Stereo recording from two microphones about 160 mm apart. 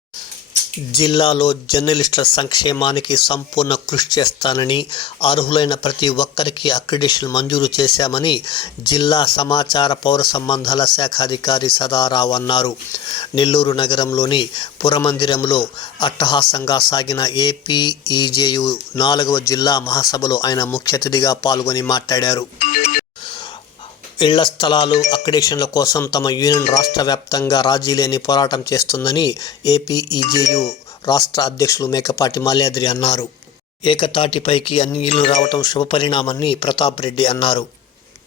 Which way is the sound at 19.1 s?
20° left (ahead or behind).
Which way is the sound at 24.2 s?
30° left (ahead or behind).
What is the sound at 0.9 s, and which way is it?
Speech, 30° left (ahead or behind).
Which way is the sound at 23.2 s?
25° left (ahead or behind).